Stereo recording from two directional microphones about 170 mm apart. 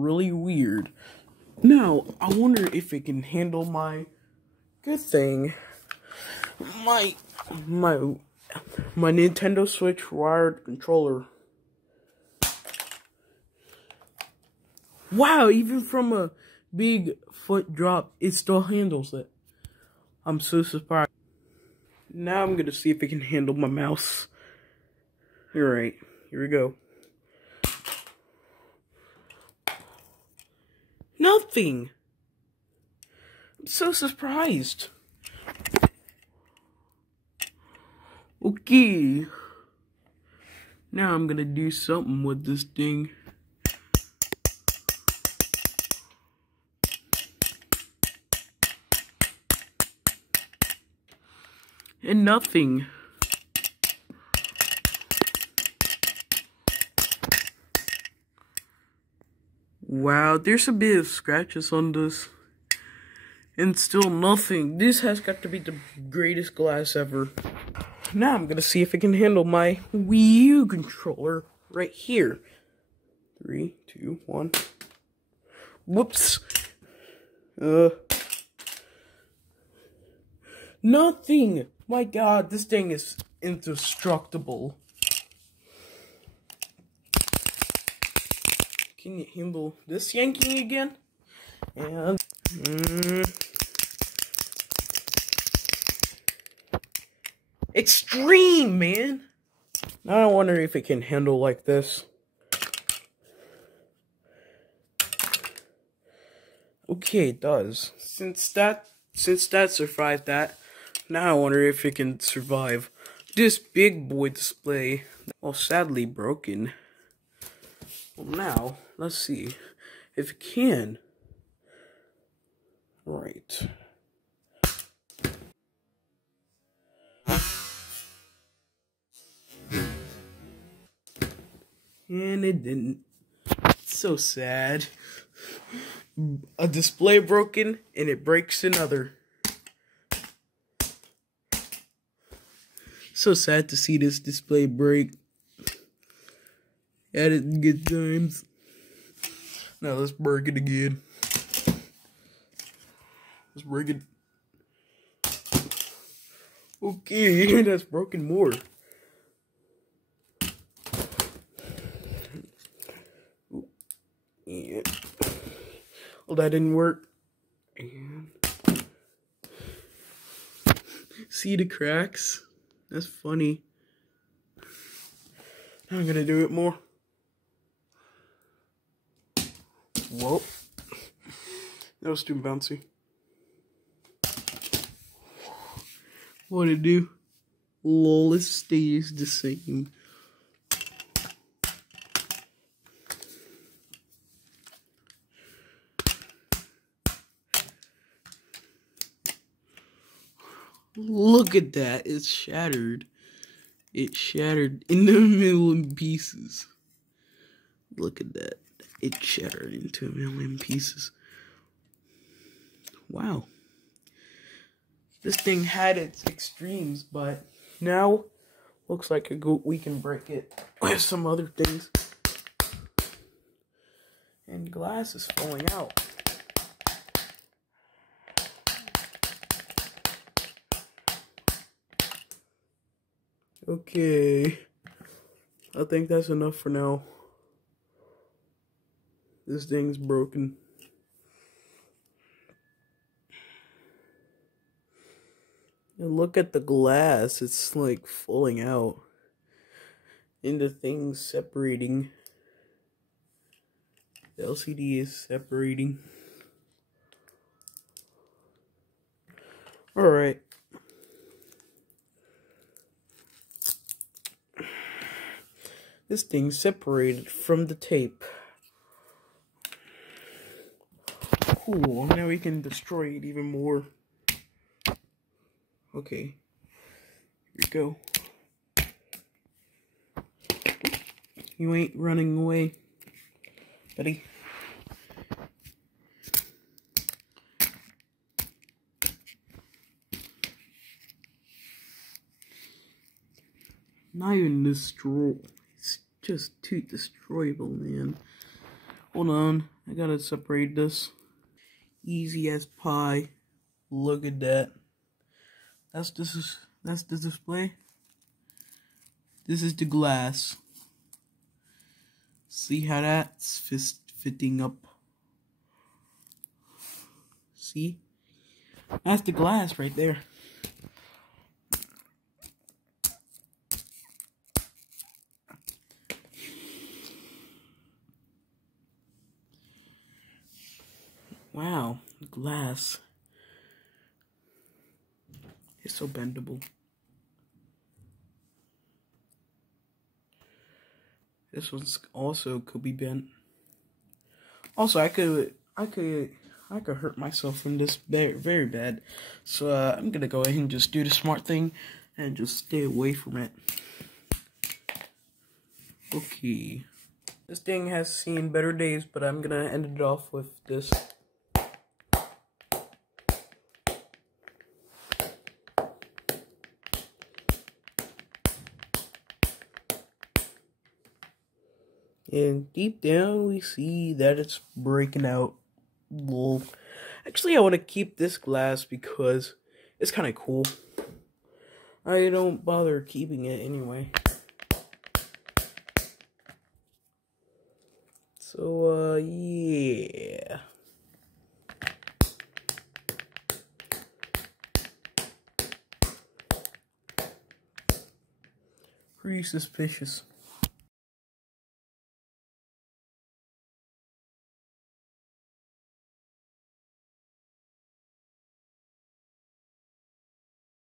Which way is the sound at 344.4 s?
20° left (ahead or behind).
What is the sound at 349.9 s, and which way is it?
Speech, 5° left (ahead or behind).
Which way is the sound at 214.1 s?
15° left (ahead or behind).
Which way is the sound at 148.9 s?
35° left (ahead or behind).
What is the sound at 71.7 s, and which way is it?
Speech, 5° left (ahead or behind).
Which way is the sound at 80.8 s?
45° left (ahead or behind).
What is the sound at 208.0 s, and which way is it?
Speech, 15° left (ahead or behind).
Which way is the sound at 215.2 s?
20° left (ahead or behind).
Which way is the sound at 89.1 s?
20° left (ahead or behind).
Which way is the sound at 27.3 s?
20° left (ahead or behind).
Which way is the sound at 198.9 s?
45° left (ahead or behind).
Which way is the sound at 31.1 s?
40° left (ahead or behind).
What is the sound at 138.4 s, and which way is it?
Speech, 25° left (ahead or behind).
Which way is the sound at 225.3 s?
10° left (ahead or behind).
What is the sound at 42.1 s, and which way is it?
Speech, 35° left (ahead or behind).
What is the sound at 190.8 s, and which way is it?
Typewriter, 25° left (ahead or behind).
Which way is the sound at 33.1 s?
15° left (ahead or behind).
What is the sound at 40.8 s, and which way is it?
Speech, 35° left (ahead or behind).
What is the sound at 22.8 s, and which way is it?
Speech, 15° left (ahead or behind).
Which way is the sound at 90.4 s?
15° left (ahead or behind).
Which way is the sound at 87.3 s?
15° left (ahead or behind).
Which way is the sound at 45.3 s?
90° left.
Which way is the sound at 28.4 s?
15° left (ahead or behind).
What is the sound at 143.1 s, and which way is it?
Speech, 25° left (ahead or behind).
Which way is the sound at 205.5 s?
25° left (ahead or behind).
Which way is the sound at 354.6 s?
80° left.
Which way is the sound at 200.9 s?
35° left (ahead or behind).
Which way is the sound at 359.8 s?
35° left (ahead or behind).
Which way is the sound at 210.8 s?
20° left (ahead or behind).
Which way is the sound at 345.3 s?
20° left (ahead or behind).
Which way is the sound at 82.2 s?
20° left (ahead or behind).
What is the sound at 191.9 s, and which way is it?
Scissors, 20° left (ahead or behind).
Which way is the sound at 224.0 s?
25° left (ahead or behind).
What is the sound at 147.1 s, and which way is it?
Speech, 30° left (ahead or behind).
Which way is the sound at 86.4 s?
40° left (ahead or behind).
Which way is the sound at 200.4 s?
15° left (ahead or behind).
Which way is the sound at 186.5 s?
20° left (ahead or behind).